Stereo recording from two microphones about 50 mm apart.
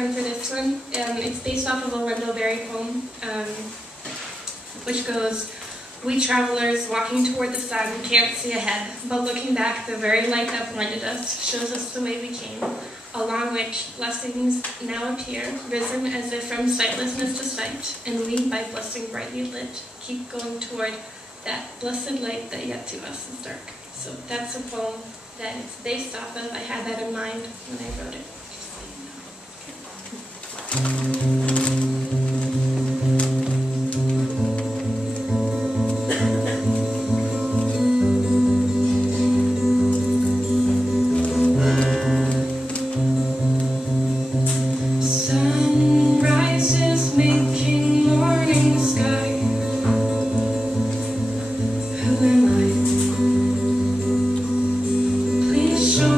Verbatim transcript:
For this one, um, it's based off of a Wendell Berry poem, um, which goes, "We travelers walking toward the sun can't see ahead, but looking back, the very light that blinded us shows us the way we came, along which blessings now appear, risen as if from sightlessness to sight, and we, by blessing brightly lit, keep going toward that blessed light that yet to us is dark." So that's a poem that it's based off of. I had that in mind when I wrote it. Sunrises making morning sky. Who am I? Please show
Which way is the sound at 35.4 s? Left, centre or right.
Centre.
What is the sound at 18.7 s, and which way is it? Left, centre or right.
A woman's voice, centre.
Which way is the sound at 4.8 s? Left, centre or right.
Centre.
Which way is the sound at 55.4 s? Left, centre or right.
Centre.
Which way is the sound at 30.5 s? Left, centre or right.
Left.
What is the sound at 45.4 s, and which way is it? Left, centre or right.
Music, centre.